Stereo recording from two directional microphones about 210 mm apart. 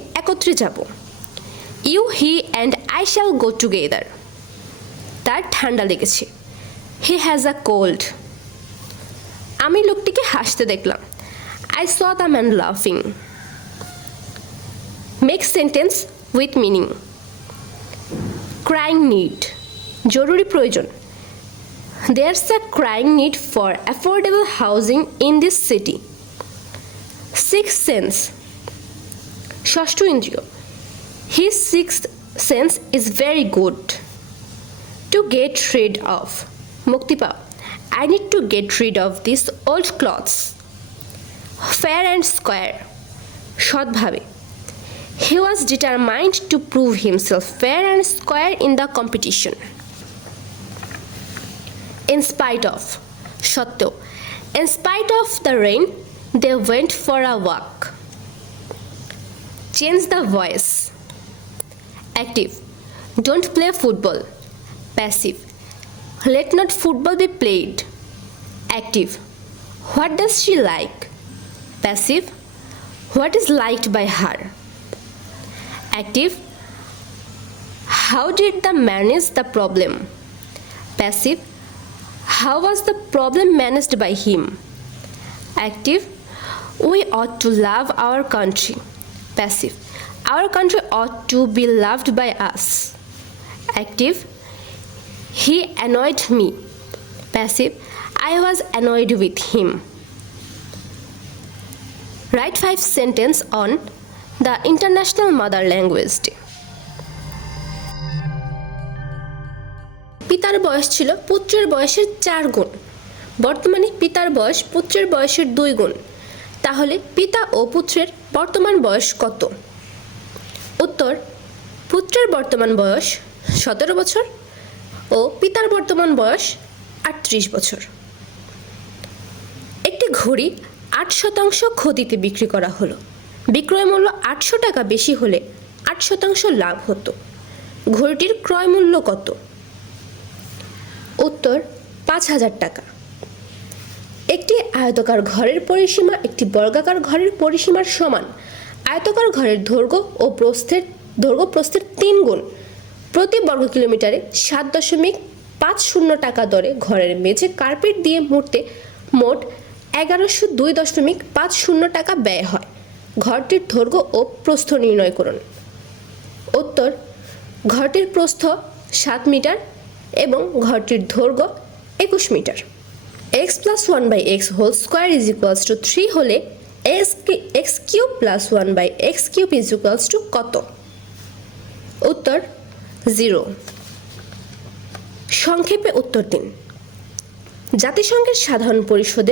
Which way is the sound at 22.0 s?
50° right (ahead or behind).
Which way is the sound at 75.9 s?
55° right (ahead or behind).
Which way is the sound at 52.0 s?
50° right (ahead or behind).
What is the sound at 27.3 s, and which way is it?
A woman's voice, 55° right (ahead or behind).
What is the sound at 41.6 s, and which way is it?
A woman's voice, 50° right (ahead or behind).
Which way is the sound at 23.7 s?
45° right (ahead or behind).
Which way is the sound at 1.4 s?
50° right (ahead or behind).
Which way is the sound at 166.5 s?
40° right (ahead or behind).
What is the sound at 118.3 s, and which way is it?
A woman's voice, 50° right (ahead or behind).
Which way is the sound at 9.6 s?
50° right (ahead or behind).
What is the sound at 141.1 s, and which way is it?
A woman's voice, 45° right (ahead or behind).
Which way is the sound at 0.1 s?
55° right (ahead or behind).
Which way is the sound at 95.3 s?
55° right (ahead or behind).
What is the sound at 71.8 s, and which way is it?
A woman's voice, 55° right (ahead or behind).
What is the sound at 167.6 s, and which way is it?
A woman's voice, 40° right (ahead or behind).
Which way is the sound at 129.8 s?
55° right (ahead or behind).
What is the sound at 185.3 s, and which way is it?
A woman's voice, 45° right (ahead or behind).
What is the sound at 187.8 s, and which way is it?
A woman's voice, 50° right (ahead or behind).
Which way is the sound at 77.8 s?
50° right (ahead or behind).